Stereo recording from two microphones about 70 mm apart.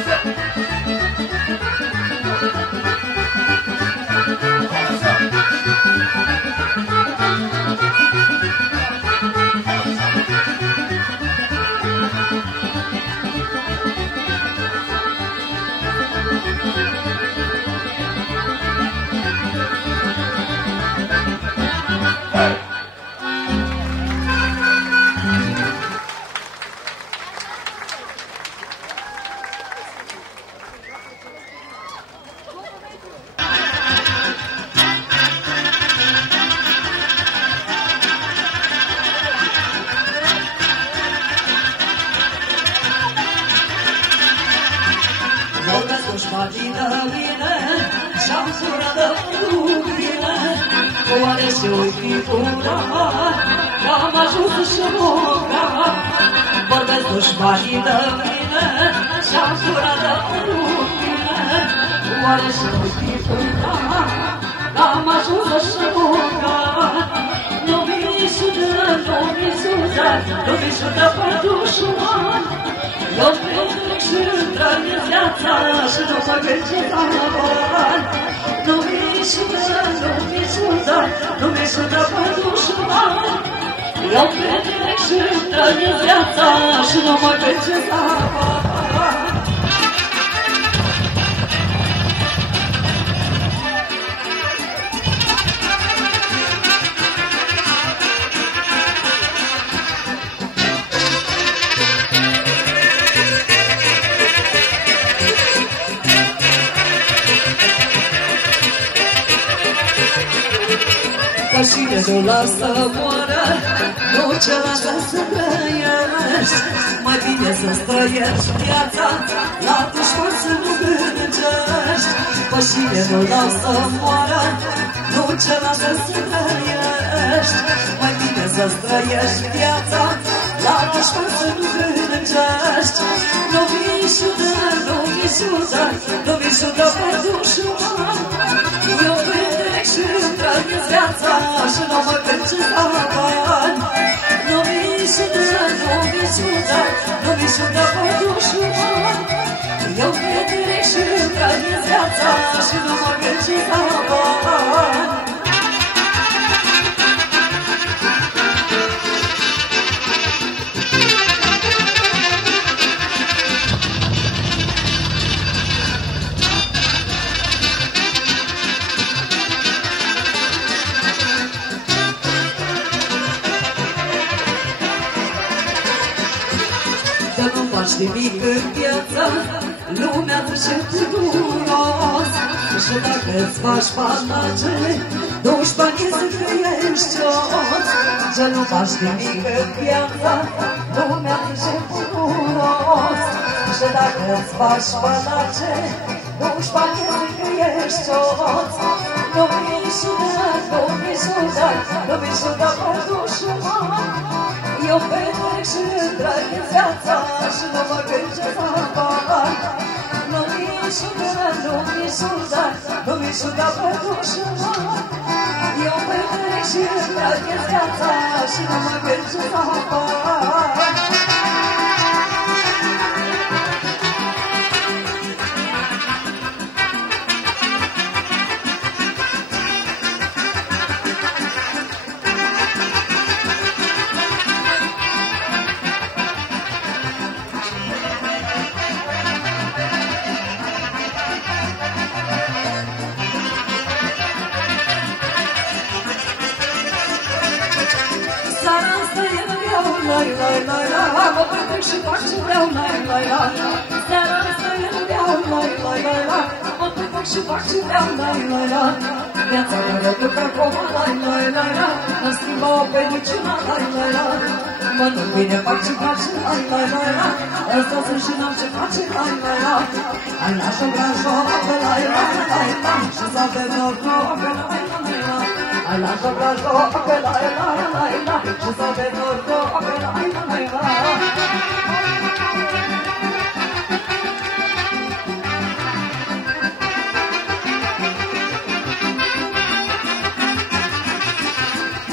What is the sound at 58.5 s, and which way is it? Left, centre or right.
Carnatic music, right.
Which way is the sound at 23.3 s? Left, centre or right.
Centre.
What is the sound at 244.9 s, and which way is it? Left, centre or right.
Music, left.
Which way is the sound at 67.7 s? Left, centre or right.
Right.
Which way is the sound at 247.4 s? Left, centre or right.
Left.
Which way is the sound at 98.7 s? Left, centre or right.
Right.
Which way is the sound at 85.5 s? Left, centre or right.
Right.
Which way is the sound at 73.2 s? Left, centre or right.
Right.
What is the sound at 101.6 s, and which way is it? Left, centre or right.
Music, centre.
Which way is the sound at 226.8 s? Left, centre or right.
Left.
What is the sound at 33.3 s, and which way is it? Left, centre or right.
Music, right.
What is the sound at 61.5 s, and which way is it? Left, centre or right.
Music, right.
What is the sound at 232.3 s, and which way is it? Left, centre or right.
Music, left.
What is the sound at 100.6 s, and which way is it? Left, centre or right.
Brass instrument, centre.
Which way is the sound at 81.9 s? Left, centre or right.
Right.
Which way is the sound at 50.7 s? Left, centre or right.
Right.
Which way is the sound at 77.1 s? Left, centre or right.
Right.